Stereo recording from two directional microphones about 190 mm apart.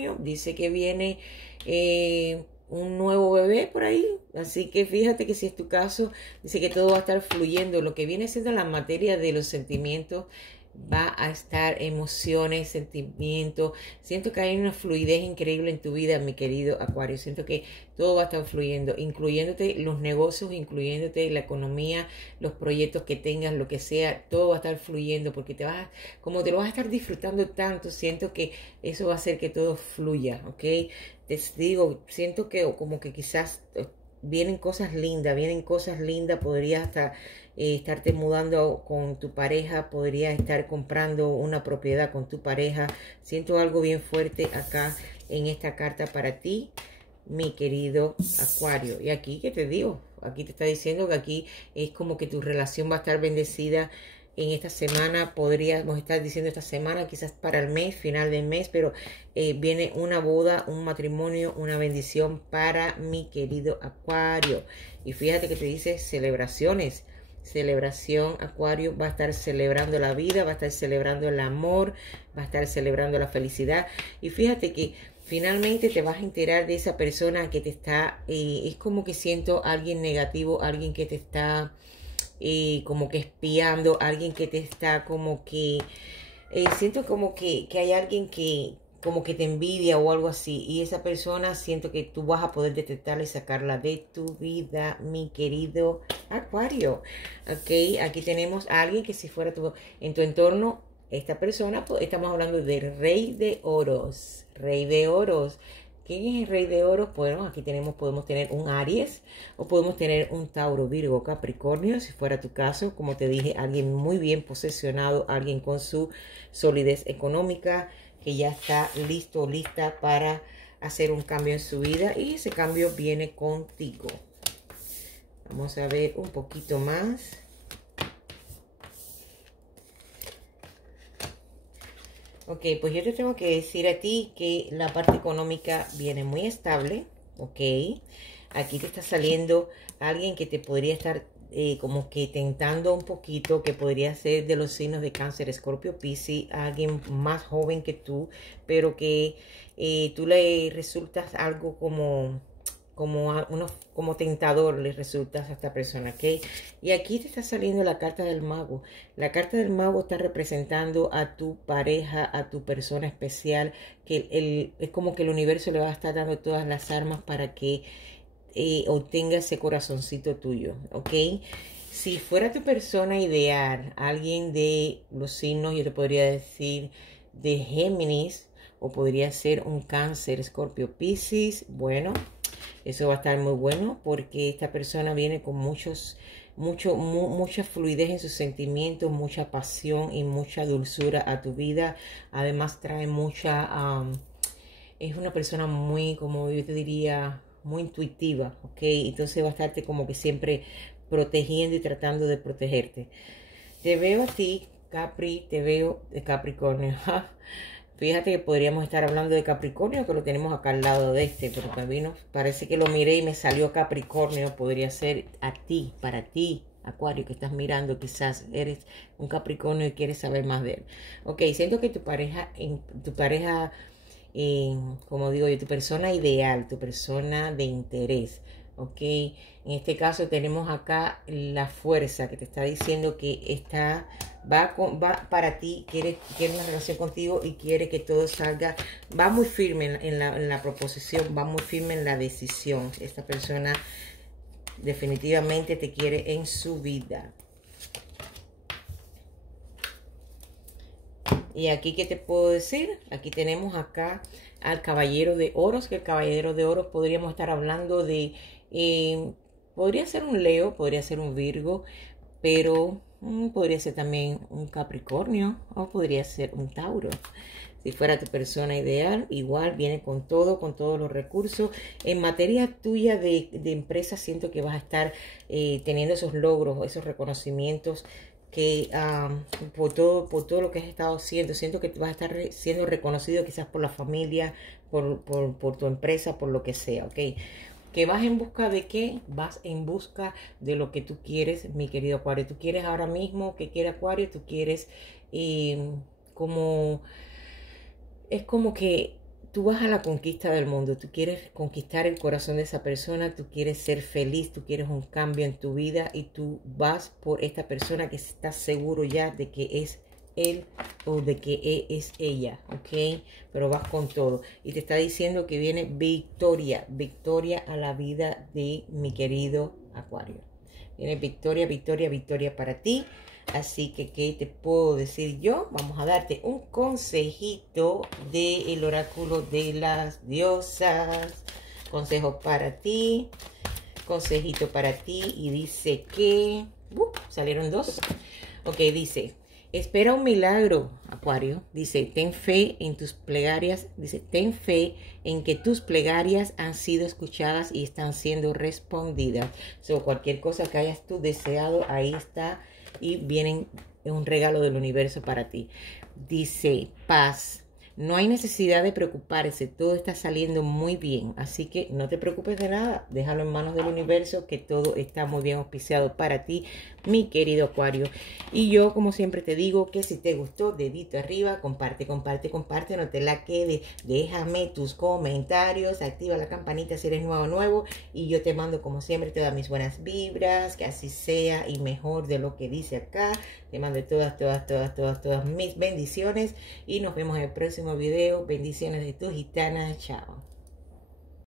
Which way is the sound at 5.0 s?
45° right (ahead or behind).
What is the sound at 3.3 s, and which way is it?
Speech, 50° right (ahead or behind).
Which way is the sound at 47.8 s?
55° right (ahead or behind).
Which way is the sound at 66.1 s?
55° right (ahead or behind).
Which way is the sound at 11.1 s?
50° right (ahead or behind).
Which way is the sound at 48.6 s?
45° right (ahead or behind).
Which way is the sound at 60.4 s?
55° right (ahead or behind).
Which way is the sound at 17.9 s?
50° right (ahead or behind).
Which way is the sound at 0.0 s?
45° right (ahead or behind).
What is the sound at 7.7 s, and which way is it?
Speech, 45° right (ahead or behind).